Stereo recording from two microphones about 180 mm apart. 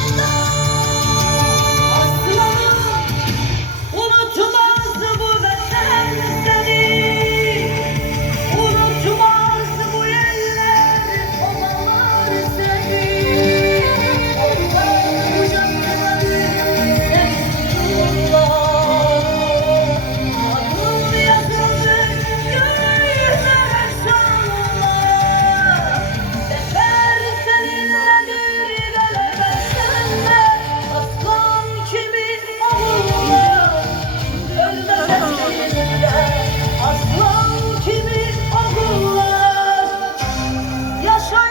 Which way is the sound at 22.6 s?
65° left (ahead or behind).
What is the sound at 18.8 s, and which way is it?
Music, 55° left (ahead or behind).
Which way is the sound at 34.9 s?
30° left (ahead or behind).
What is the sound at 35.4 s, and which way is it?
Music, 50° left (ahead or behind).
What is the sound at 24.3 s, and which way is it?
Music, 70° left (ahead or behind).